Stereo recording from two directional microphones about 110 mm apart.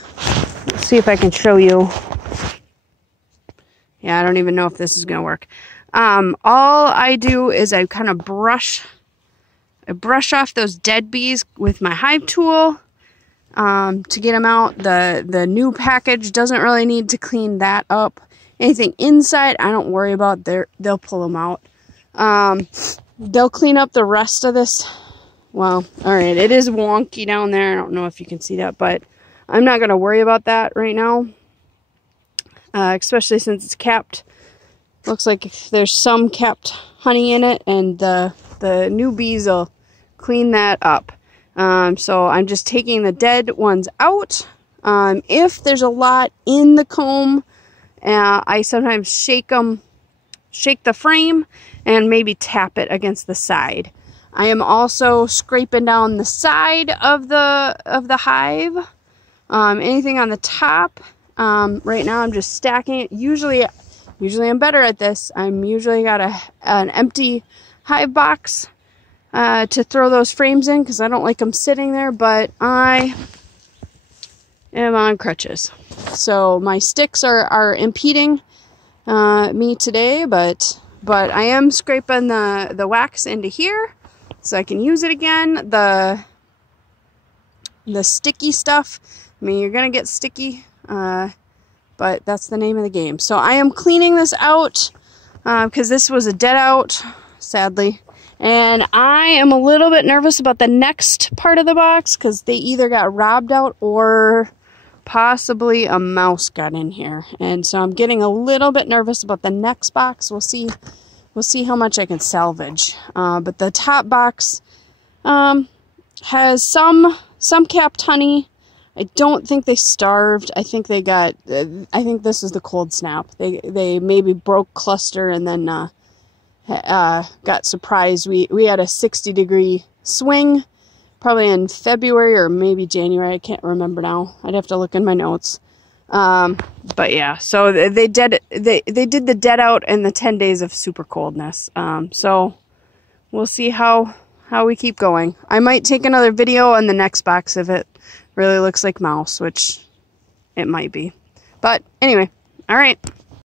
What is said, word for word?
Let's see if I can show you. Yeah, I don't even know if this is going to work. Um, all I do is I kind of brush, I brush off those dead bees with my hive tool um, to get them out. The, the new package doesn't really need to clean that up. Anything inside, I don't worry about. They're, they'll pull them out. Um, they'll clean up the rest of this. Well, all right, it is wonky down there. I don't know if you can see that, but I'm not going to worry about that right now, uh, especially since it's capped. Looks like there's some capped honey in it, and the, the new bees will clean that up. Um, so I'm just taking the dead ones out. Um, if there's a lot in the comb, uh, I sometimes shake them, shake the frame, and maybe tap it against the side. I am also scraping down the side of the of the hive. Um, anything on the top. Um, right now I'm just stacking it. Usually, usually I'm better at this. I'm usually got a an empty hive box uh, to throw those frames in because I don't like them sitting there. But I am on crutches, so my sticks are are impeding uh, me today. But but I am scraping the the wax into here, so I can use it again. The the sticky stuff, I mean, you're gonna get sticky, uh, but that's the name of the game. So I am cleaning this out because uh, this was a dead out, sadly. And I am a little bit nervous about the next part of the box because they either got robbed out or possibly a mouse got in here. And so I'm getting a little bit nervous about the next box. We'll see. We'll see how much I can salvage. Uh, but the top box um, has some some capped honey. I don't think they starved. I think they got. Uh, I think this is the cold snap. They they maybe broke cluster and then uh, uh, got surprised. We we had a sixty degree swing, probably in February or maybe January. I can't remember now. I'd have to look in my notes. Um, but yeah, so they did, they, they did the dead out and the ten days of super coldness. Um, so we'll see how, how we keep going. I might take another video on the next box if it really looks like mouse, which it might be. But anyway, all right.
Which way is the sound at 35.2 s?
45° left (ahead or behind).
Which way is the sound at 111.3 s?
40° left (ahead or behind).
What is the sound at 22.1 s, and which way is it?
Speech, 15° left (ahead or behind).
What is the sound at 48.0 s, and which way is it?
Speech, 25° left (ahead or behind).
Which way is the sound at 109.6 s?
45° left (ahead or behind).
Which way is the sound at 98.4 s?
50° left (ahead or behind).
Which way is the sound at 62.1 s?
15° left (ahead or behind).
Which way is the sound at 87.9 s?
30° left (ahead or behind).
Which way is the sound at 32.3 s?
20° left (ahead or behind).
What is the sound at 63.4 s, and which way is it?
A woman's voice, 35° left (ahead or behind).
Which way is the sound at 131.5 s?
35° left (ahead or behind).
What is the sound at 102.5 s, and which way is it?
A woman's voice, 35° left (ahead or behind).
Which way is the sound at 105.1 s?
15° left (ahead or behind).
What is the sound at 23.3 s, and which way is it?
Speech, 40° left (ahead or behind).